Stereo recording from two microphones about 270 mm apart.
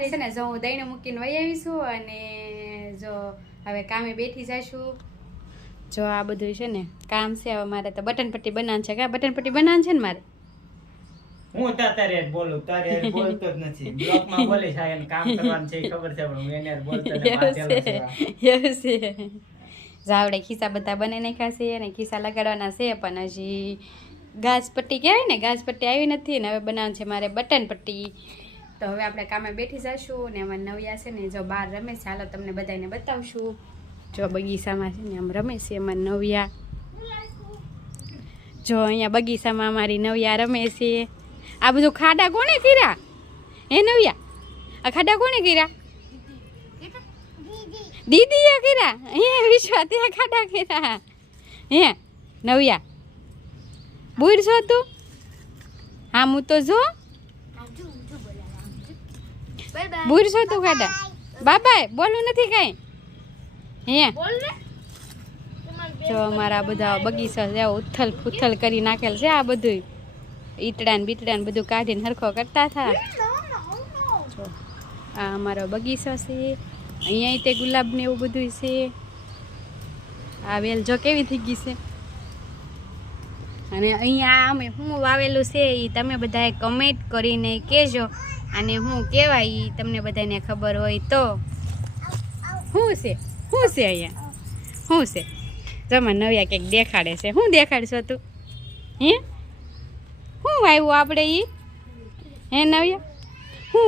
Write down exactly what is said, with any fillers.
છે ને જો હું દઈને મૂકીને વહી આવીશું અને જો હવે કામે બેઠી જઈશું. જો આ બધું છે ને કામ છે. હવે મારે તો બટન પટ્ટી બનાવવાનું છે. કા બટન પટ્ટી બનાવવાનું છે ને મારે. હું તારે બોલું તારે બોલતો જ નથી. બ્લોકમાં બોલે છે એને કામ કરવાનું છે ખબર છે પણ હું એને બોલતો નથી. એવું છે. જાવડે ખિસ્સા બધા બને નાખ્યા છે અને ખિસ્સા લગાડવાના છે પણ હજી ગાજ પટ્ટી કહેવાય ને ગાજ પટ્ટી આવી નથી ને હવે બનાવવાનું છે મારે બટન પટ્ટી. તો હવે આપણે કામે બેઠી જઈશું ને અમારે નવ્યા છે ને જો બહાર રમે છે. હાલો તમને બધાને બતાવશું. જો બગીચામાં છે ને આમ રમે છે અમારે નવ્યા. જો અહીંયા બગીચામાં અમારી નવ્યા રમે છે. આ બધું ખાડા કોણે કર્યા હે નવ્યા? આ ખાડા કોણે કર્યા? દીદીએ કર્યા. હે વિશ્વા ત્યાં ખાડા કર્યા હે નવ્યા? બુર છો તું? હા હું તો જો બુર છો તું ખાડા. બાબાય બોલું નથી કઈ હે. જો અમારા બધા બગીચા જેવો ઉથલ ફૂથલ કરી નાખેલ છે. આ બધું ઈટડા ને બીટડા ને બધું કાઢીને હરખો કરતા હતા. જો આ અમારો બગીચો છે. અહીંયા તે ગુલાબ ને એવું બધું છે. આ વેલ જો કેવી થઈ ગઈ છે. અને અહીંયા અમે શું વાવેલું છે એ તમે બધાએ કમેન્ટ કરીને કહેજો. અને હું કહેવાય એ તમને બધાને ખબર હોય તો. શું છે શું છે અહીંયા શું છે? જમા નવ્યા કંઈક દેખાડે છે. શું દેખાડશો તું હે? શું વાવ્યું આપણે એ હે નવ્યા?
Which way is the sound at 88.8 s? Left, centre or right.
Centre.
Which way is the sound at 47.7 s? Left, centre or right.
Centre.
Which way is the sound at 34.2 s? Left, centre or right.
Centre.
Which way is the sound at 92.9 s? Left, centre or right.
Centre.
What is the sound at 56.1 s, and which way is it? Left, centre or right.
Speech, centre.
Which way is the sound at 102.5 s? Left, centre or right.
Centre.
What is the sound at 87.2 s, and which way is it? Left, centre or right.
A child's voice, right.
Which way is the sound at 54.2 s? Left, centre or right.
Centre.